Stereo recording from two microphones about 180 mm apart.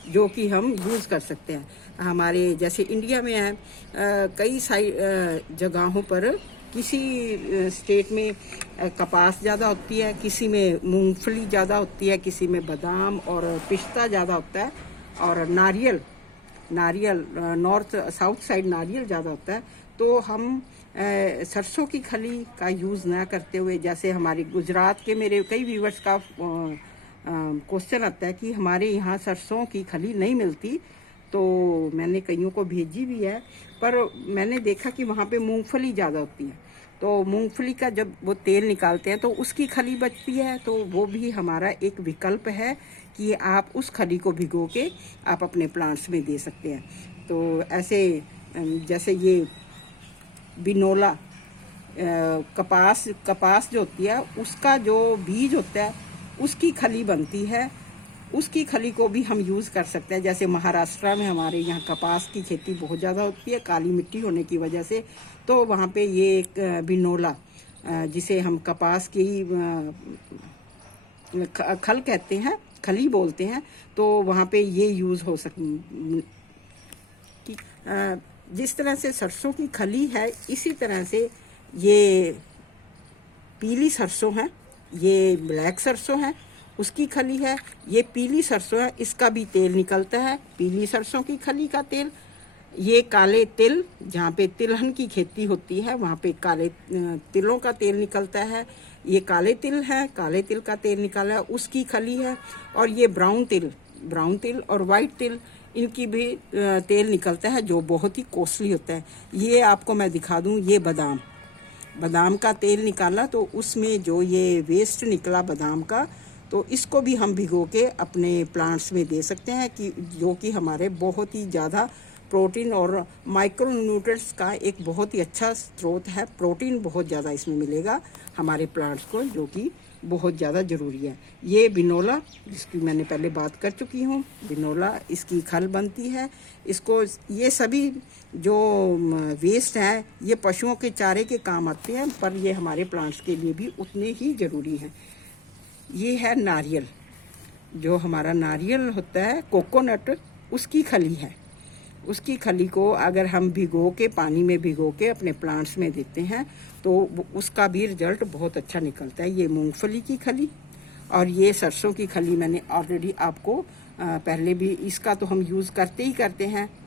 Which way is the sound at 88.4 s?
65° left (ahead or behind).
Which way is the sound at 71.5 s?
55° left (ahead or behind).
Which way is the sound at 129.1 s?
50° left (ahead or behind).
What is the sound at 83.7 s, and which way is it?
Speech, 65° left (ahead or behind).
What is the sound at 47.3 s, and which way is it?
Speech, 45° left (ahead or behind).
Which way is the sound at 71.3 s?
55° left (ahead or behind).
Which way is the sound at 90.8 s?
60° left (ahead or behind).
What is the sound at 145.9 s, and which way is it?
Speech, 70° left (ahead or behind).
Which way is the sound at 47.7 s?
60° left (ahead or behind).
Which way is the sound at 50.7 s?
60° left (ahead or behind).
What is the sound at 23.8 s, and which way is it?
Speech, 55° left (ahead or behind).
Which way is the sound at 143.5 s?
65° left (ahead or behind).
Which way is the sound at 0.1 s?
60° left (ahead or behind).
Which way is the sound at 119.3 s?
65° left (ahead or behind).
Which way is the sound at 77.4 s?
55° left (ahead or behind).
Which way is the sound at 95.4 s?
60° left (ahead or behind).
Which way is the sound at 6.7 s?
55° left (ahead or behind).